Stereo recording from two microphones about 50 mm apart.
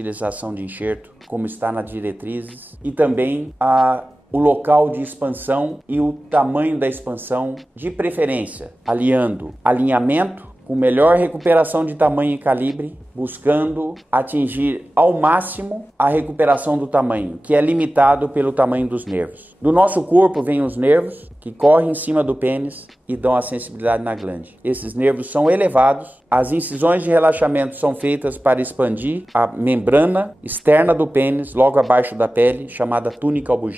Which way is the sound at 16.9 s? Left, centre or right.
Right.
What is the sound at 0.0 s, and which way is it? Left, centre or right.
Speech, right.